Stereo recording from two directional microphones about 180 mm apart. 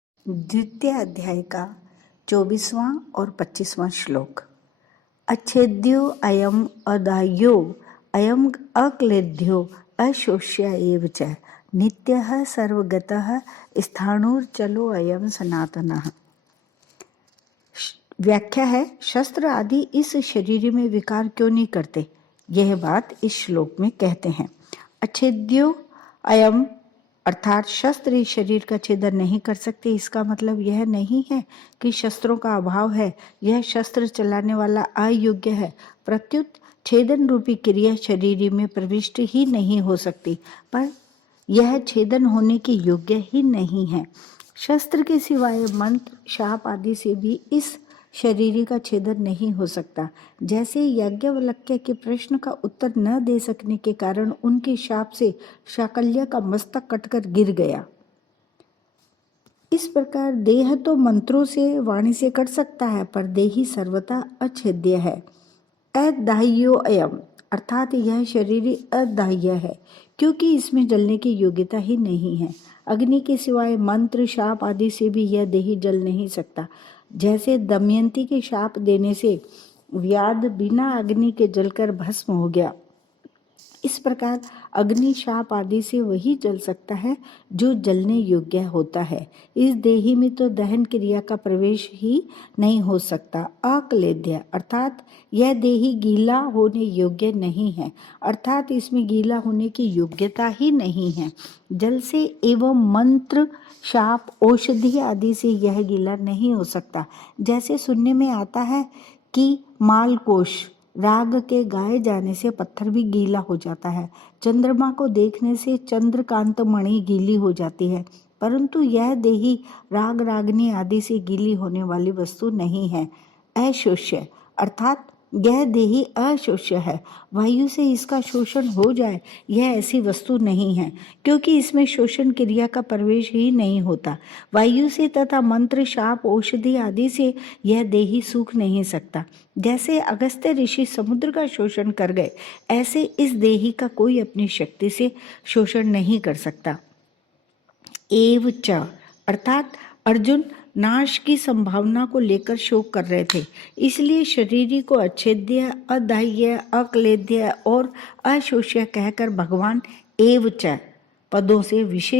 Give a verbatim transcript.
द्वितीय अध्याय का चौबीसवां और पच्चीसवां श्लोक। अच्छेद्यो अयम अदाह्यो अयम अक्लेद्यो अशोष्य एव च नित्यः सर्वगतः स्थाणुर्चलो अयम सनातनः। व्याख्या है, शस्त्र आदि इस शरीर में विकार क्यों नहीं करते, यह बात इस श्लोक में कहते हैं। अच्छेद्यो अयम अर्थात शस्त्र इस शरीर का छेदन नहीं कर सकते। इसका मतलब यह नहीं है कि शस्त्रों का अभाव है, यह शस्त्र चलाने वाला अयोग्य है। प्रत्युत छेदन रूपी क्रिया शरीर में प्रविष्ट ही नहीं हो सकती, पर यह छेदन होने के योग्य ही नहीं है। शस्त्र के सिवाय मंत्र शाप आदि से भी इस शरीर का छेदन नहीं हो सकता। जैसे याज्ञवल्क्य के प्रश्न का उत्तर न दे सकने के कारण उनके शाप से शाकल्य का मस्तक कटकर गिर गया, इस प्रकार देह तो मंत्रों से वाणी से कट सकता है, पर देही सर्वथा अछेद्य है। अदाह्यो अयम अर्थात यह शरीर अदाह्य है, क्योंकि इसमें जलने की योग्यता ही नहीं है। अग्नि के सिवाय मंत्र शाप आदि से भी यह देही जल नहीं सकता। जैसे दमयंती के शाप देने से व्याध बिना अग्नि के जलकर भस्म हो गया, इस प्रकार अग्नि शाप आदि से वही जल सकता है जो जलने योग्य होता है। इस देही में तो दहन क्रिया का प्रवेश ही नहीं हो सकता। अक्लेद्य अर्थात यह देही गीला होने योग्य नहीं है, अर्थात इसमें गीला होने की योग्यता ही नहीं है। जल से एवं मंत्र शाप औषधि आदि से यह गीला नहीं हो सकता। जैसे सुनने में आता है कि मालकोश राग के गाए जाने से पत्थर भी गीला हो जाता है, चंद्रमा को देखने से चंद्रकांत मणि गीली हो जाती है, परंतु यह देही राग रागनी आदि से गीली होने वाली वस्तु नहीं है। अशोष्य अर्थात यह देही अशोष्य है, वायु से इसका शोषण हो जाए यह ऐसी वस्तु नहीं है, क्योंकि इसमें शोषण क्रिया का प्रवेश ही नहीं होता। वायु से तथा मंत्र शाप औषधि आदि से यह देही सूख नहीं सकता। जैसे अगस्त्य ऋषि समुद्र का शोषण कर गए, ऐसे इस देही का कोई अपनी शक्ति से शोषण नहीं कर सकता। एव च अर्थात अर्जुन नाश की संभावना को लेकर शोक कर रहे थे, इसलिए शरीर को अच्छेद्य अदाह्य अक्लेद्य और अशोष्य कहकर भगवान एव च पदों से विशेष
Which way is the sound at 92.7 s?
30° left (ahead or behind).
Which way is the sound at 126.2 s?
30° left (ahead or behind).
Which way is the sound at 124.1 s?
15° left (ahead or behind).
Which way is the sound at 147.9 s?
35° left (ahead or behind).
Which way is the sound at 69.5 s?
25° left (ahead or behind).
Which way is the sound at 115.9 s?
25° left (ahead or behind).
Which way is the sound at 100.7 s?
30° left (ahead or behind).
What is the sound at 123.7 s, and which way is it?
A woman's voice, 30° left (ahead or behind).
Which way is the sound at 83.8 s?
25° left (ahead or behind).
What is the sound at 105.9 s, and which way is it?
A woman's voice, 30° left (ahead or behind).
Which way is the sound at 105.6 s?
20° left (ahead or behind).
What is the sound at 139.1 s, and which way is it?
A woman's voice, 35° left (ahead or behind).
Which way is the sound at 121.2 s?
30° left (ahead or behind).